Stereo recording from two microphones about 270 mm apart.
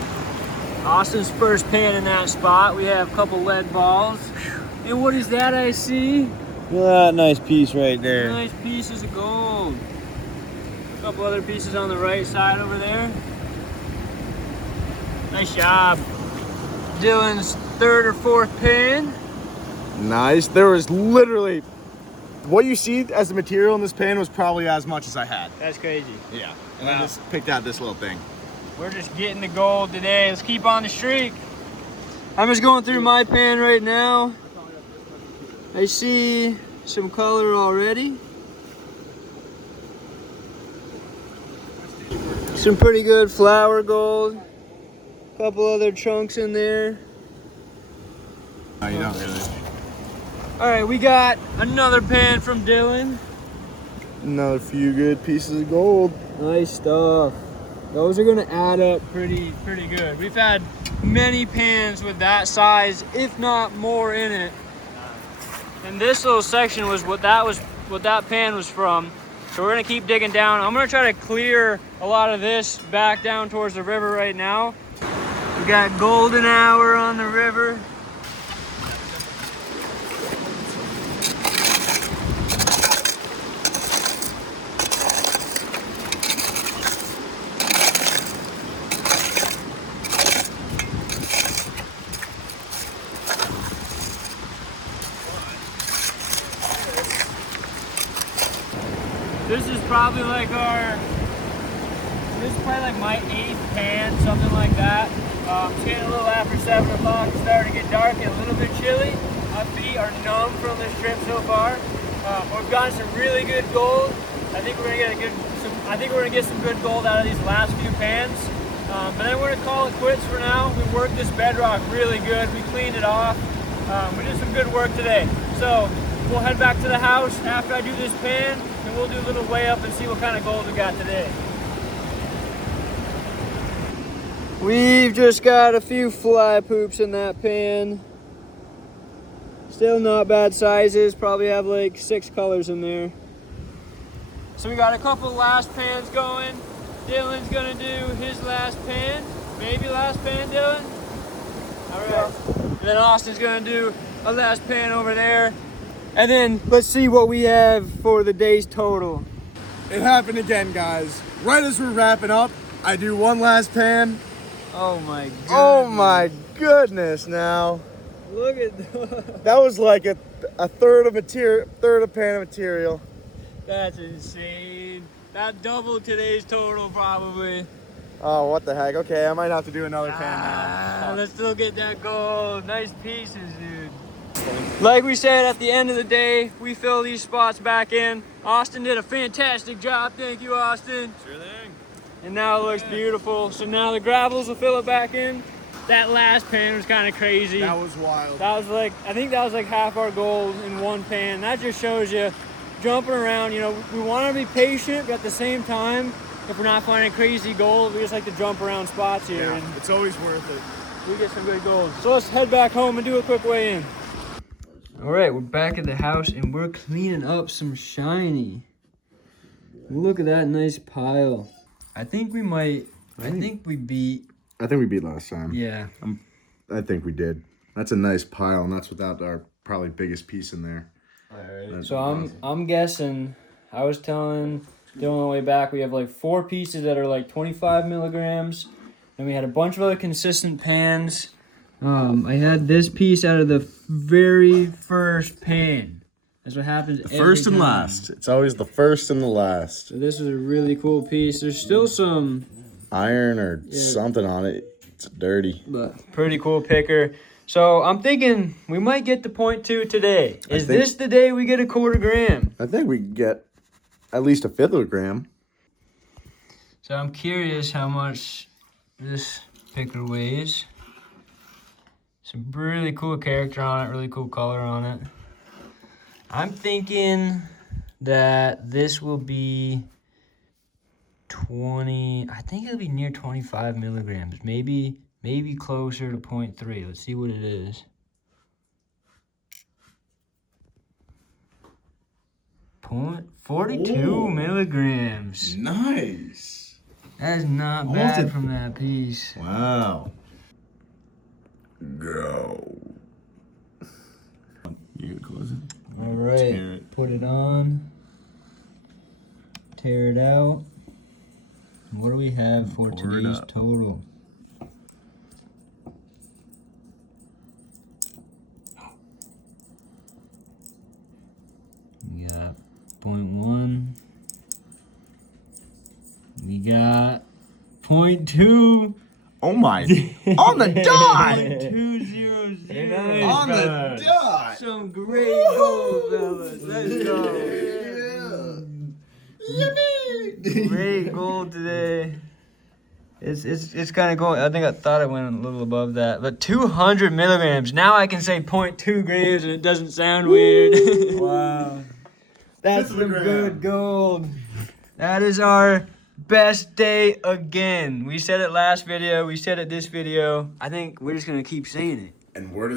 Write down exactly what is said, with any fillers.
Austin's first pan in that spot. We have a couple lead balls. And what is that I see? Look at that nice piece right there. Nice pieces of gold. A couple other pieces on the right side over there. Nice job. Dylan's third or fourth pan. Nice. There was literally, what you see as the material in this pan was probably as much as I had. That's crazy. Yeah. And wow. I just picked out this little thing. We're just getting the gold today. Let's keep on the streak. I'm just going through my pan right now. I see some color already. Some pretty good flower gold. A couple other chunks in there. No, you don't really. All right, we got another pan from Dylan. Another few good pieces of gold. Nice stuff. Those are gonna add up pretty, pretty good. We've had many pans with that size, if not more in it. And this little section was what that was, what that pan was from. So we're gonna keep digging down. I'm gonna try to clear a lot of this back down towards the river right now. We got golden hour on the river. This is probably like our, this is probably like my eighth pan, something like that. Um, it's getting a little after seven o'clock, it's starting to get dark and a little bit chilly. My feet are numb from this trip so far. Um, we've gotten some really good gold. I think we're gonna get a good, some, I think we're gonna get some good gold out of these last few pans. Um, but then we're gonna call it quits for now. We worked this bedrock really good. We cleaned it off. Um, we did some good work today. So we'll head back to the house after I do this pan. And we'll do a little weigh up and see what kind of gold we got today. We've just got a few fly poops in that pan. Still not bad sizes, probably have like six colors in there. So we got a couple last pans going. Dylan's gonna do his last pan. Maybe last pan, Dylan? All right. And then Austin's gonna do a last pan over there. And then let's see what we have for the day's total. It happened again, guys. Right as we're wrapping up, I do one last pan. Oh my goodness. Oh my goodness now. Look at that. That was like a, a third of material, third of pan of material. That's insane. That doubled today's total probably. Oh, what the heck. Okay, I might have to do another ah, pan now. Let's still get that gold. Nice pieces, dude. Like we said, at the end of the day, we fill these spots back in. Austin did a fantastic job. Thank you, Austin. Sure thing. And now it looks beautiful. So now the gravels will fill it back in. That last pan was kind of crazy. That was wild. That was like, I think that was like half our gold in one pan. That just shows you jumping around. You know, we want to be patient, but at the same time, if we're not finding crazy gold, we just like to jump around spots here. Yeah, and it's always worth it. We get some good gold. So let's head back home and do a quick weigh in. All right, we're back at the house and we're cleaning up some shiny. Look at that nice pile. I think we might, I think we beat. I think we beat last time. Yeah. Um, I think we did. That's a nice pile, and that's without our probably biggest piece in there. All right. That's so I'm, awesome. I'm guessing, I was telling Dylan on the way back, we have like four pieces that are like twenty-five milligrams. And we had a bunch of other consistent pans. Um, I had this piece out of the very first pan. That's what happens every time. First and last. It's always the first and the last. So this is a really cool piece. There's still some iron or yeah, something on it. It's dirty. But pretty cool picker. So I'm thinking we might get to point two today. Is think, this the day we get a quarter gram? I think we get at least a fifth of a gram. So I'm curious how much this picker weighs. Some really cool character on it, really cool color on it. I'm thinking that this will be twenty, I think it'll be near twenty-five milligrams, maybe maybe closer to point three. Let's see what it is. Point forty-two Ooh, milligrams. Nice. That is not bad Almost from that piece. Wow. Go. You get close it. All right. It. Put it on. Tear it out. What do we have for Pour today's total? We got point one. We got point two. Oh my! On the dot. Two zero zero. On the dot. Some great gold, fellas. Let's go. Yeah. Great gold today. It's it's it's kind of cool. I think I thought I went a little above that, but two hundred milligrams. Now I can say point two grams, and it doesn't sound weird. Wow. That's some good gold. That is our best day again. We said it last video. We said it this video. I think we're just going to keep saying it. And word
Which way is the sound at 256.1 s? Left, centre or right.
Centre.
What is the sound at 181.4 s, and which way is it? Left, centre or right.
Speech, centre.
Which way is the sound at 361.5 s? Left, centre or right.
Left.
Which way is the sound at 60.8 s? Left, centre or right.
Centre.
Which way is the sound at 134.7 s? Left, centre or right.
Centre.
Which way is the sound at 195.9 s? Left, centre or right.
Left.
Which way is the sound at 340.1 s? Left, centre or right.
Centre.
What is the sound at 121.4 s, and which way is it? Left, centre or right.
Speech, centre.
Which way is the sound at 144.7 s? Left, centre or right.
Centre.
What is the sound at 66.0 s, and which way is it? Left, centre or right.
Speech, centre.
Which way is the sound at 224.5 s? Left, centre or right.
Centre.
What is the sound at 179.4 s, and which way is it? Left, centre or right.
Speech, centre.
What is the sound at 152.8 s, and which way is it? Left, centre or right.
Speech, centre.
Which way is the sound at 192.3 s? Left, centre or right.
Centre.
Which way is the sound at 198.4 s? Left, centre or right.
Centre.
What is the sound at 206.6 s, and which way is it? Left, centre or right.
Speech, left.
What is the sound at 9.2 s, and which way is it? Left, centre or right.
Speech, left.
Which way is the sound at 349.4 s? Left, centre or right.
Centre.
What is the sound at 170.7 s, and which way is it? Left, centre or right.
Speech, centre.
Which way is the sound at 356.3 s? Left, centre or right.
Centre.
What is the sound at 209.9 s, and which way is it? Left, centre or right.
Speech, right.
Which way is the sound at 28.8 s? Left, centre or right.
Centre.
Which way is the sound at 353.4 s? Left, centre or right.
Centre.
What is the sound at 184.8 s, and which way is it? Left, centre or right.
Speech, centre.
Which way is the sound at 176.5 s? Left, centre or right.
Left.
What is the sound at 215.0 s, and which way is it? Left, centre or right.
Speech, centre.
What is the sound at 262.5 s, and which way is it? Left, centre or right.
Speech, centre.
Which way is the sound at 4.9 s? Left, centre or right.
Centre.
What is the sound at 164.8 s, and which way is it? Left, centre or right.
Speech, centre.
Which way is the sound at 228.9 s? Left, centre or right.
Left.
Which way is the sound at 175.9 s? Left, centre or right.
Left.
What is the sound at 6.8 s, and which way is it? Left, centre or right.
Speech, centre.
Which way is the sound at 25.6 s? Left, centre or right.
Left.